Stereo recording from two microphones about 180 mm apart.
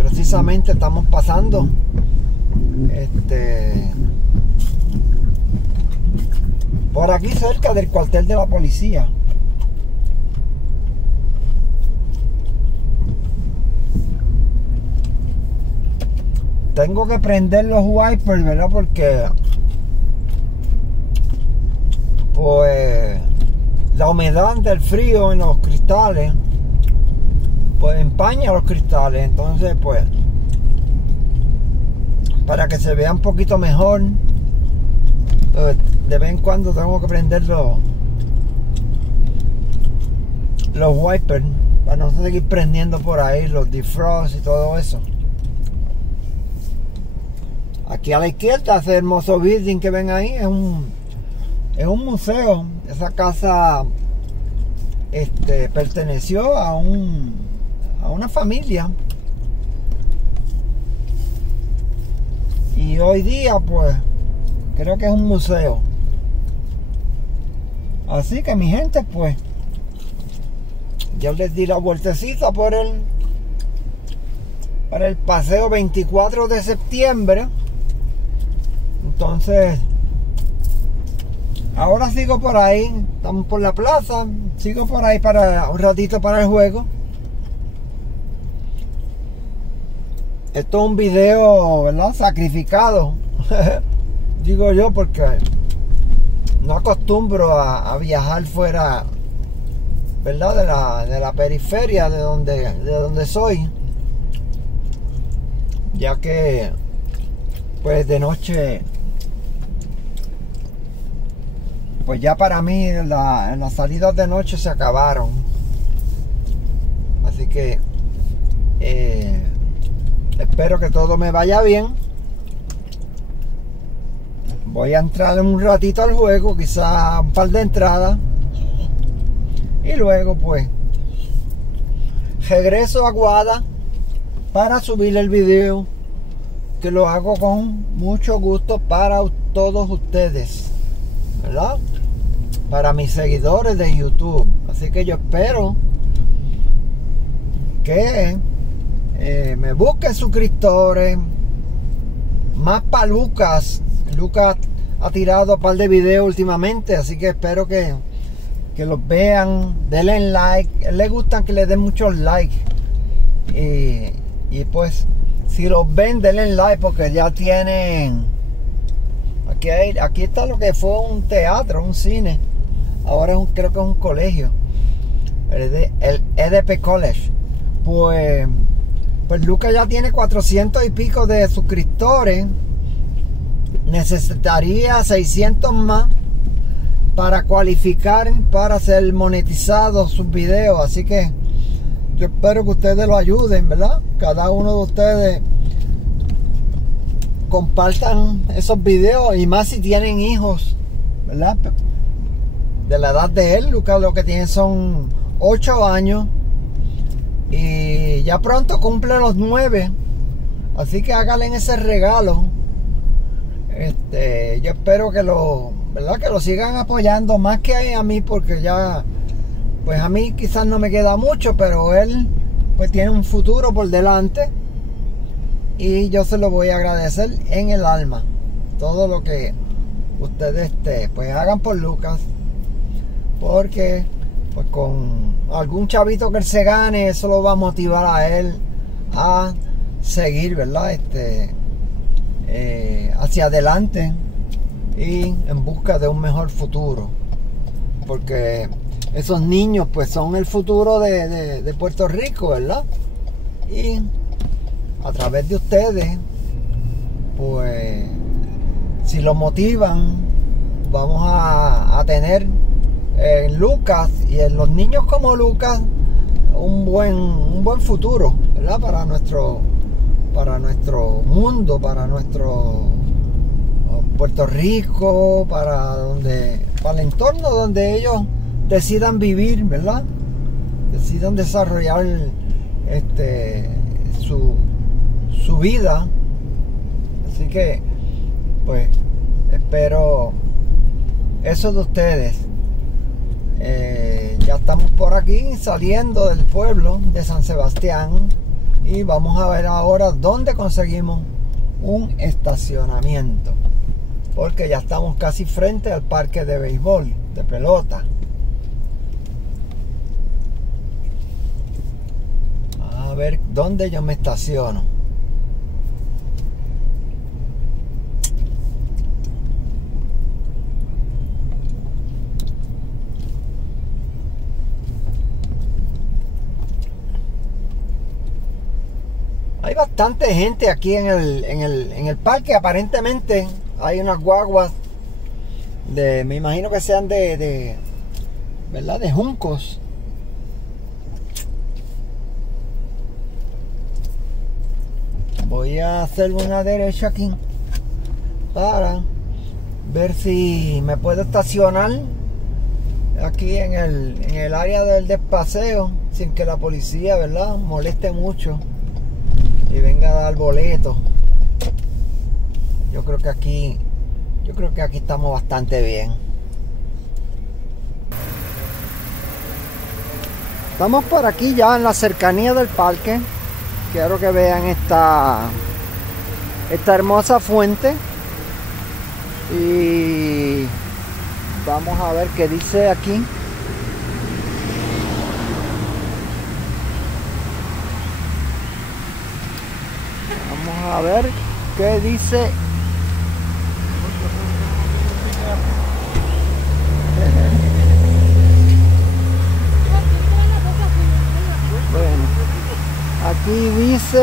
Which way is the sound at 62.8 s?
35° left (ahead or behind).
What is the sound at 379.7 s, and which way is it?
Speech, centre (ahead or behind).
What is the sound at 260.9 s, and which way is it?
Speech, 40° left (ahead or behind).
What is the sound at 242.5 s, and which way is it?
Speech, 35° left (ahead or behind).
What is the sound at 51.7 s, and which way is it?
Speech, 40° left (ahead or behind).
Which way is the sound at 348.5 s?
35° left (ahead or behind).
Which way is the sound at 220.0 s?
35° left (ahead or behind).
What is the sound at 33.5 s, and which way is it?
Speech, 40° left (ahead or behind).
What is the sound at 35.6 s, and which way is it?
Speech, 35° left (ahead or behind).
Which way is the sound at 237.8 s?
35° left (ahead or behind).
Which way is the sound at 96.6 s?
40° left (ahead or behind).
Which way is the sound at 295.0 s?
40° left (ahead or behind).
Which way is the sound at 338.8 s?
30° left (ahead or behind).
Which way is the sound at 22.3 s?
40° left (ahead or behind).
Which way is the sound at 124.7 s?
40° left (ahead or behind).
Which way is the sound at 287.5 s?
40° left (ahead or behind).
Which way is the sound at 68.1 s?
45° left (ahead or behind).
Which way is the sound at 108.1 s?
35° left (ahead or behind).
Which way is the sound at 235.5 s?
40° left (ahead or behind).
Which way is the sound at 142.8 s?
35° left (ahead or behind).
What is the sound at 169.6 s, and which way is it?
Speech, 45° left (ahead or behind).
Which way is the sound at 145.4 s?
30° left (ahead or behind).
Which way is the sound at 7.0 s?
35° left (ahead or behind).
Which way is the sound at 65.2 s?
35° left (ahead or behind).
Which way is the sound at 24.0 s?
40° left (ahead or behind).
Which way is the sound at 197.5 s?
35° left (ahead or behind).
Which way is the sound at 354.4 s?
40° left (ahead or behind).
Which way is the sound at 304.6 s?
40° left (ahead or behind).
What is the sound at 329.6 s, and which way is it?
Speech, 35° left (ahead or behind).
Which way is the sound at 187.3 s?
35° left (ahead or behind).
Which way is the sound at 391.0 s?
5° right (ahead or behind).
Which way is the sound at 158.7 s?
45° left (ahead or behind).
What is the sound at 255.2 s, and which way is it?
Speech, 35° left (ahead or behind).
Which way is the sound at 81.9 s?
40° left (ahead or behind).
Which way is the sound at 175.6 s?
35° left (ahead or behind).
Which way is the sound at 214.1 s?
35° left (ahead or behind).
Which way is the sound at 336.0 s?
35° left (ahead or behind).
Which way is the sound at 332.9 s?
35° left (ahead or behind).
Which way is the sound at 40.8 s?
35° left (ahead or behind).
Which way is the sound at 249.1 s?
25° left (ahead or behind).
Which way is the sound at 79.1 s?
40° left (ahead or behind).